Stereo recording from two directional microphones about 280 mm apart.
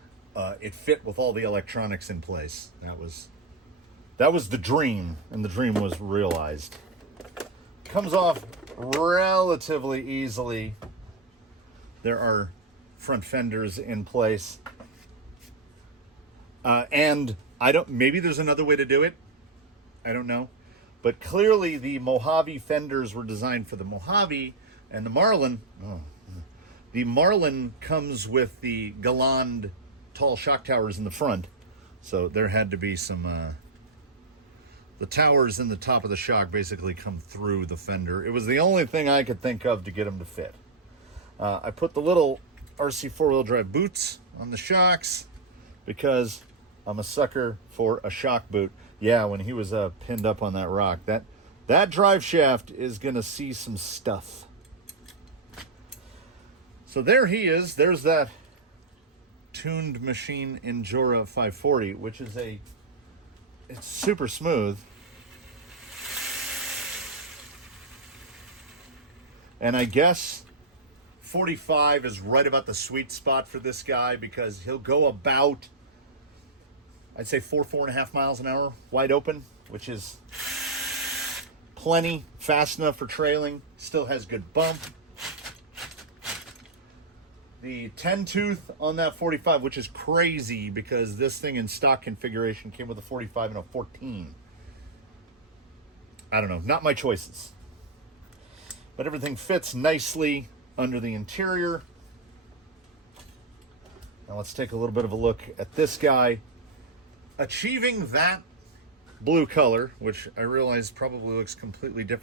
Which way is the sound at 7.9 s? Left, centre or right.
Centre.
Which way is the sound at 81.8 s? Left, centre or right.
Right.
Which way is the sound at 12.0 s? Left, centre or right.
Right.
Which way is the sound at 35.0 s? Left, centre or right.
Right.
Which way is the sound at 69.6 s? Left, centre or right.
Right.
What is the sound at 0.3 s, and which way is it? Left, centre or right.
Speech, right.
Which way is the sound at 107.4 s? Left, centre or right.
Right.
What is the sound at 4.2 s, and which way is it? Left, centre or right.
Speech, right.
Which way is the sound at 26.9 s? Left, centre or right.
Right.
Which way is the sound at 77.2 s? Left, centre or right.
Right.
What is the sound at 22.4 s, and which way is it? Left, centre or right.
Speech, right.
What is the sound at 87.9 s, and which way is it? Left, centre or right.
Speech, right.